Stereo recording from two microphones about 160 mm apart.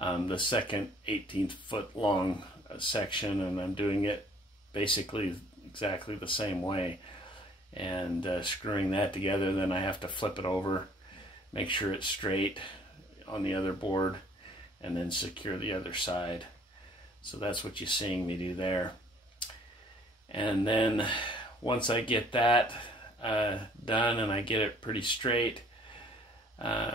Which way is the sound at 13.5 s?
30° left (ahead or behind).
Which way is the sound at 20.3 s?
30° left (ahead or behind).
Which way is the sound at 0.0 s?
30° left (ahead or behind).